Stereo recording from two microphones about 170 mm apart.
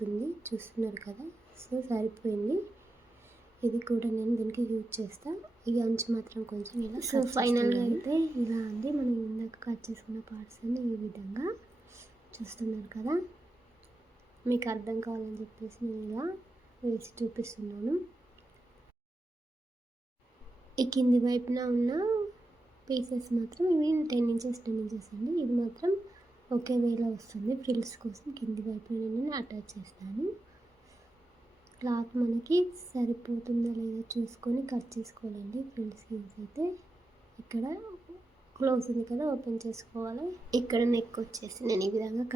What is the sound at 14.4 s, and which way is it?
A woman's voice, 15° right (ahead or behind).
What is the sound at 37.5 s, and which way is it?
Speech, 20° right (ahead or behind).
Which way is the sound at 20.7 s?
20° right (ahead or behind).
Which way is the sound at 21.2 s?
20° right (ahead or behind).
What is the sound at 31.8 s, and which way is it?
Speech, 20° right (ahead or behind).